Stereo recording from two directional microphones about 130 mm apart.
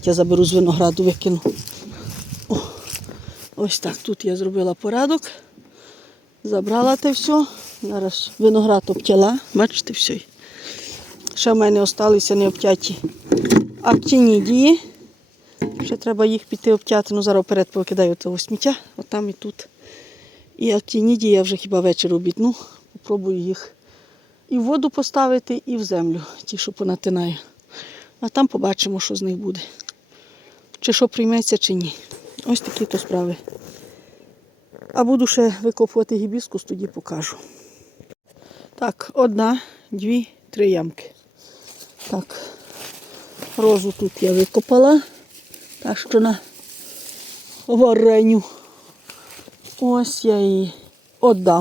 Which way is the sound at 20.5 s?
25° right (ahead or behind).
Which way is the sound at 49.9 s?
45° right (ahead or behind).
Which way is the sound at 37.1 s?
15° right (ahead or behind).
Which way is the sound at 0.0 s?
55° right (ahead or behind).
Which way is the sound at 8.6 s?
70° right (ahead or behind).